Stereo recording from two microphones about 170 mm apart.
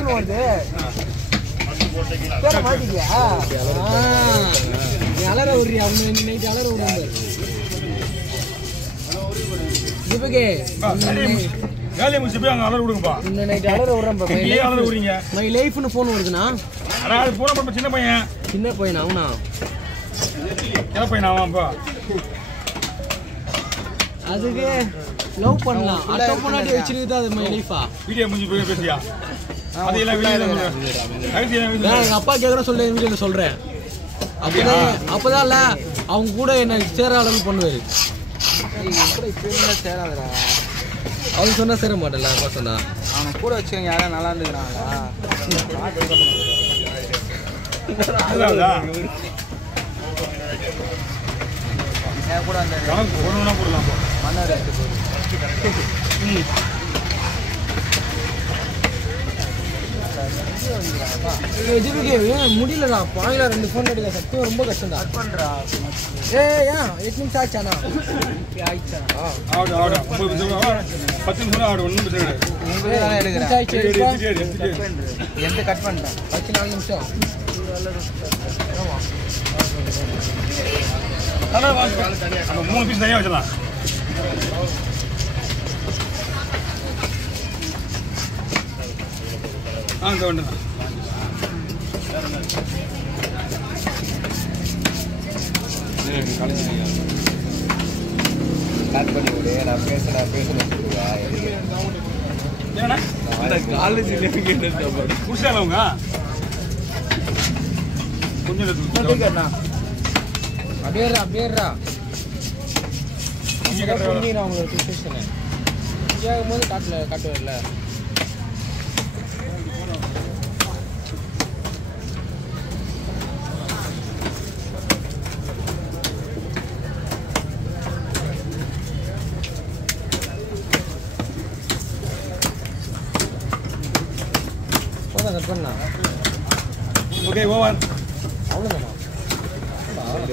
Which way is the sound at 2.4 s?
35° right (ahead or behind).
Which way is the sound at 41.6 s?
40° right (ahead or behind).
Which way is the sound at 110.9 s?
30° right (ahead or behind).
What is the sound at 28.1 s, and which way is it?
A man's voice, centre (ahead or behind).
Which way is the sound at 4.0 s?
50° right (ahead or behind).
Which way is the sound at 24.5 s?
45° right (ahead or behind).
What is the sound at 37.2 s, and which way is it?
Rub, 55° right (ahead or behind).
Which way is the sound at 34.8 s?
35° right (ahead or behind).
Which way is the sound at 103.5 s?
45° right (ahead or behind).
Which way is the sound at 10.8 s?
Centre (ahead or behind).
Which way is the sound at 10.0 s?
55° right (ahead or behind).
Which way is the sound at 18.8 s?
50° right (ahead or behind).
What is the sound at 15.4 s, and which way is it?
Speech, 40° right (ahead or behind).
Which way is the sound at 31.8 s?
40° right (ahead or behind).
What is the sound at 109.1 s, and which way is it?
Speech, 35° left (ahead or behind).